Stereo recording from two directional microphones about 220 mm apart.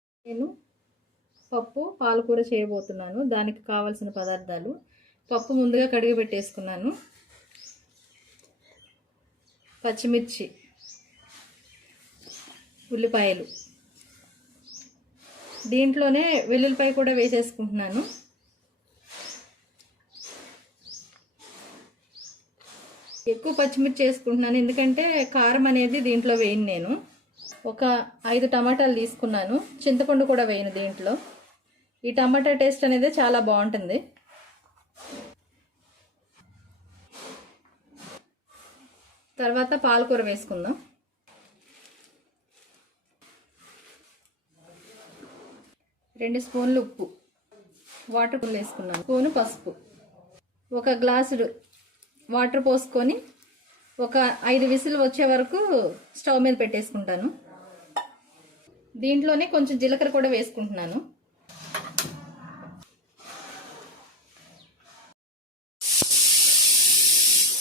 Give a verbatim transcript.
నేను పప్పు పాలకూర చేయబోతున్నాను. దానికి కావాల్సిన పదార్థాలు: పప్పు ముందుగా కడిగి పెట్టేసుకున్నాను, పచ్చిమిర్చి, ఉల్లిపాయలు, దీంట్లోనే వెల్లుల్లిపాయ కూడా వేసేసుకుంటున్నాను. ఎక్కువ పచ్చిమిర్చి వేసుకుంటున్నాను ఎందుకంటే కారం అనేది దీంట్లో వేయను. నేను ఒక ఐదు టమాటాలు తీసుకున్నాను, చింతపండు కూడా వేయను దీంట్లో. ఈ టమాటా టేస్ట్ అనేది చాలా బాగుంటుంది. తర్వాత పాలకూర వేసుకుందాం. రెండు స్పూన్లు ఉప్పు, వాటర్ వేసుకున్నాను, స్పూను పసుపు, ఒక గ్లాసుడు వాటర్ పోసుకొని ఒక ఐదు విసిల్ వచ్చే వరకు స్టవ్ మీద పెట్టేసుకుంటాను. దీంట్లోనే కొంచెం జీలకర్ర కూడా వేసుకుంటున్నాను.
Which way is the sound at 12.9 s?
30° right (ahead or behind).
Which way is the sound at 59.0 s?
40° right (ahead or behind).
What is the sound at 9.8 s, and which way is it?
Speech, 35° right (ahead or behind).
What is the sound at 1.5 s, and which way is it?
Speech, 35° right (ahead or behind).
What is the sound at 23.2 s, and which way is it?
A woman's voice, 35° right (ahead or behind).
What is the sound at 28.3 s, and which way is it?
A woman's voice, 25° right (ahead or behind).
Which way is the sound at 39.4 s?
35° right (ahead or behind).